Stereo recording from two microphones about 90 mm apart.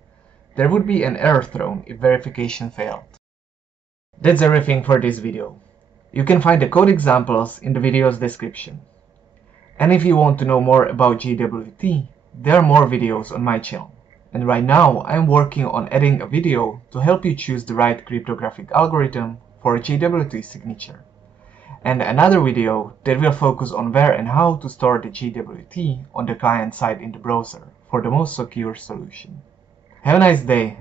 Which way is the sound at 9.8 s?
15° left (ahead or behind).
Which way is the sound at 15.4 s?
15° left (ahead or behind).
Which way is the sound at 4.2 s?
15° left (ahead or behind).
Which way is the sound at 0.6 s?
15° left (ahead or behind).